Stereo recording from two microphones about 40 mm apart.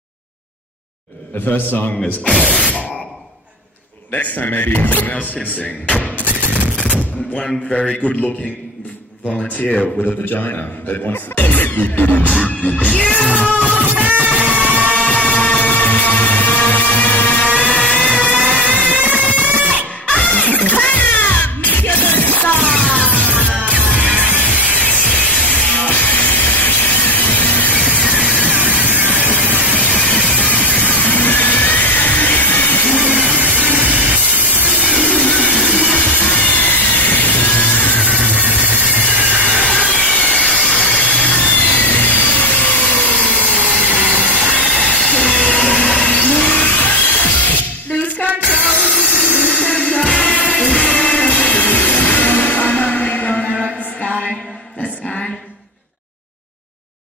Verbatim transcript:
The first song is called... Next time maybe someone else can sing. One very good-looking volunteer with a vagina that wants to...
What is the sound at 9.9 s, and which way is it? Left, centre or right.
A man's voice, left.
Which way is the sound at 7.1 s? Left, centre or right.
Left.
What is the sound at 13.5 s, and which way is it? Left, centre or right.
Music, right.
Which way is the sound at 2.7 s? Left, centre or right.
Left.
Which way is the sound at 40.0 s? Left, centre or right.
Centre.